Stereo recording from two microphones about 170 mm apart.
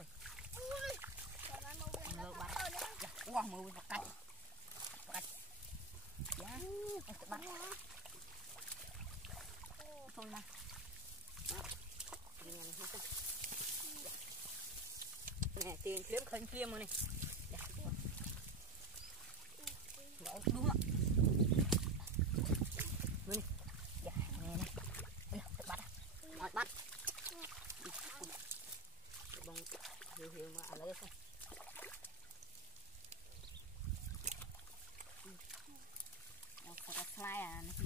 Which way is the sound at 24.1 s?
10° right (ahead or behind).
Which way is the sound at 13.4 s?
55° right (ahead or behind).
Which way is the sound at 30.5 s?
15° left (ahead or behind).